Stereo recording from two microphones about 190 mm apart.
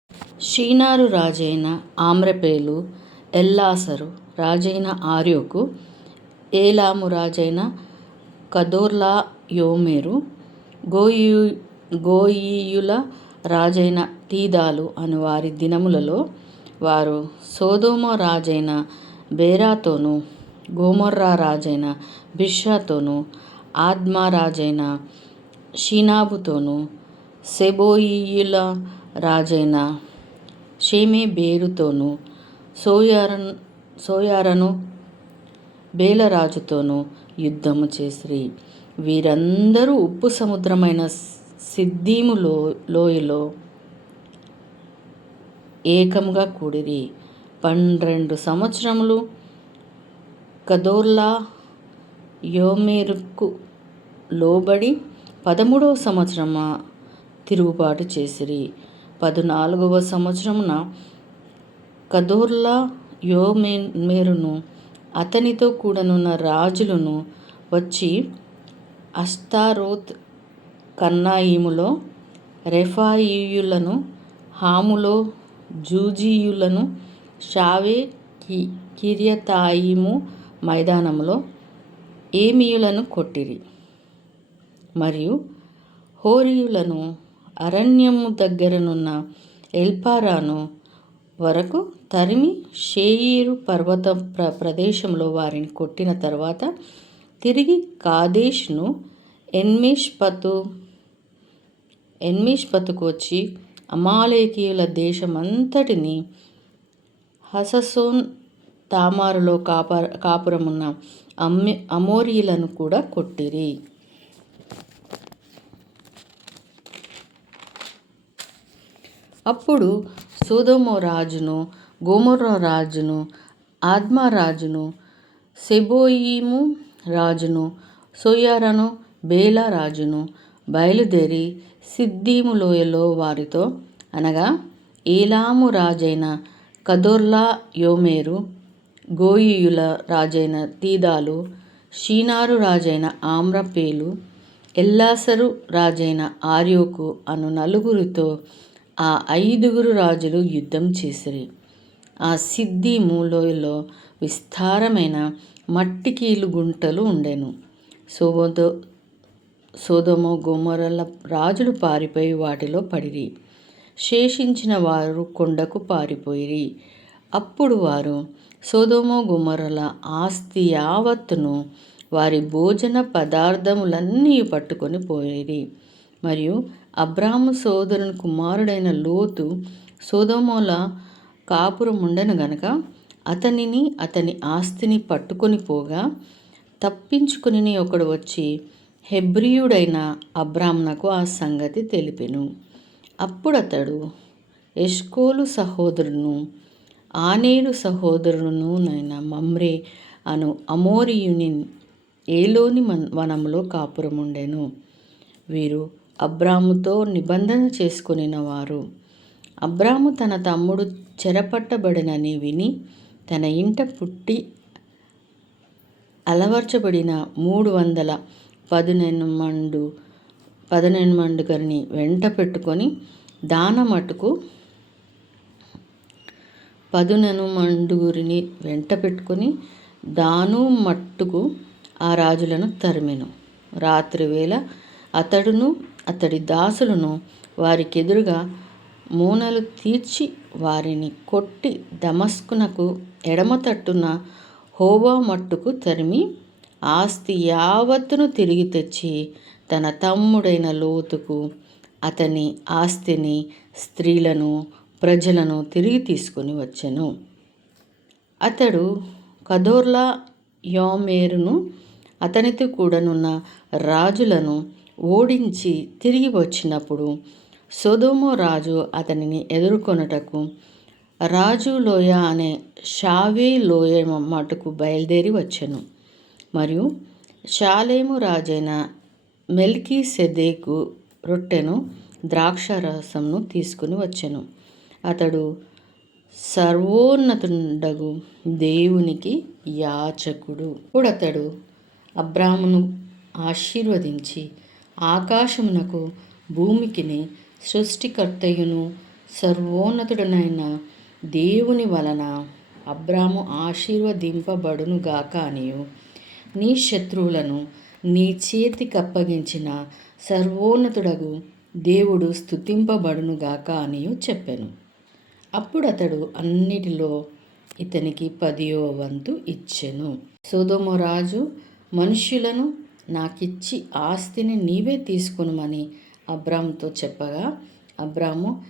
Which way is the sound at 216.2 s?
30° right (ahead or behind).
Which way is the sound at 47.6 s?
30° right (ahead or behind).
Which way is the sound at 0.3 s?
30° right (ahead or behind).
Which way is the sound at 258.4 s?
35° right (ahead or behind).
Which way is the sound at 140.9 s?
30° right (ahead or behind).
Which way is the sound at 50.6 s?
35° right (ahead or behind).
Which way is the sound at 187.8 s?
30° right (ahead or behind).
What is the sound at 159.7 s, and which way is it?
A woman's voice, 30° right (ahead or behind).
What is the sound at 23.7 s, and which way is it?
Speech, 30° right (ahead or behind).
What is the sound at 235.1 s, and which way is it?
Speech, 30° right (ahead or behind).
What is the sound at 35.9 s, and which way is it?
Speech, 30° right (ahead or behind).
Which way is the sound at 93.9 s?
35° right (ahead or behind).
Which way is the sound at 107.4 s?
35° right (ahead or behind).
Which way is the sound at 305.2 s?
45° right (ahead or behind).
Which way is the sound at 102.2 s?
35° right (ahead or behind).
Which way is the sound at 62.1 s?
35° right (ahead or behind).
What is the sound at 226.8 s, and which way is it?
Speech, 30° right (ahead or behind).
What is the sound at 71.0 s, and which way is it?
A woman's voice, 35° right (ahead or behind).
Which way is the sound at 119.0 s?
25° right (ahead or behind).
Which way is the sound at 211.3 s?
30° right (ahead or behind).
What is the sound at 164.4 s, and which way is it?
A woman's voice, 30° right (ahead or behind).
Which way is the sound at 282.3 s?
35° right (ahead or behind).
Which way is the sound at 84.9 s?
35° right (ahead or behind).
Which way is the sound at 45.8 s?
35° right (ahead or behind).